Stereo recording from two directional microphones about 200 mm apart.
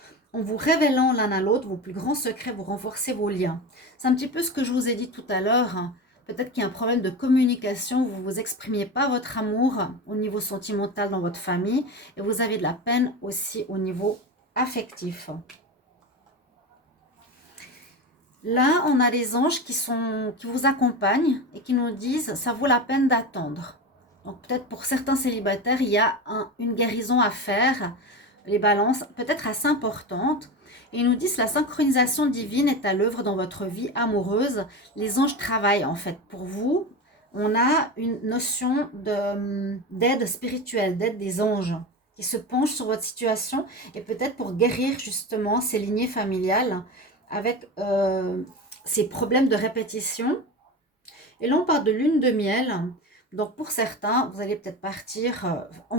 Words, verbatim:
En vous révélant l'un à l'autre vos plus grands secrets, vous renforcez vos liens. C'est un petit peu ce que je vous ai dit tout à l'heure. Hein. Peut-être qu'il y a un problème de communication, vous ne vous exprimiez pas votre amour au niveau sentimental dans votre famille et vous avez de la peine aussi au niveau affectif. Là, on a les anges qui, sont, qui vous accompagnent et qui nous disent « ça vaut la peine d'attendre ». Donc peut-être pour certains célibataires, il y a un, une guérison à faire, les balances, peut-être assez importante. Et ils nous disent la synchronisation divine est à l'œuvre dans votre vie amoureuse. Les anges travaillent en fait pour vous. On a une notion de, d'aide spirituelle, d'aide des anges qui se penchent sur votre situation et peut-être pour guérir justement ces lignées familiales avec euh, ces problèmes de répétition. Et là on parle de lune de miel. Donc pour certains, vous allez peut-être partir en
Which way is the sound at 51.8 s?
55° left (ahead or behind).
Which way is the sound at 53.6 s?
55° left (ahead or behind).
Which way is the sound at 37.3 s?
55° left (ahead or behind).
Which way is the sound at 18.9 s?
60° left (ahead or behind).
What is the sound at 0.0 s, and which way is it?
Speech, 55° left (ahead or behind).